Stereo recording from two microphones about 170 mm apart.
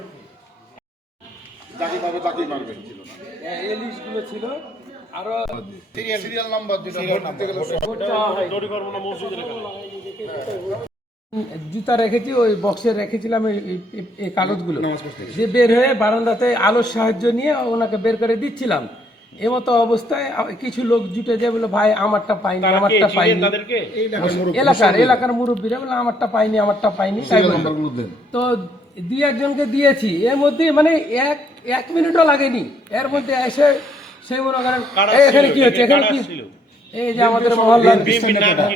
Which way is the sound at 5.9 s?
65° left (ahead or behind).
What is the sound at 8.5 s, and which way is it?
Speech, 40° left (ahead or behind).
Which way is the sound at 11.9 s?
30° left (ahead or behind).